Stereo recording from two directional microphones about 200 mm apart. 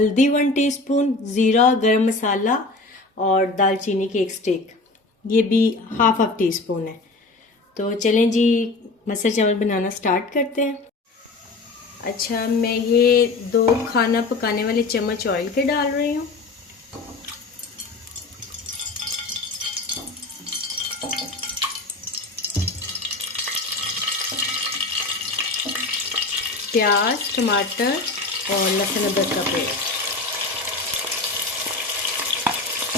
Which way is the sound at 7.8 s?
40° left (ahead or behind).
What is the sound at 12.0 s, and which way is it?
A woman's voice, 50° left (ahead or behind).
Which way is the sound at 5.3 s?
45° left (ahead or behind).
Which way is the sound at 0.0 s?
35° left (ahead or behind).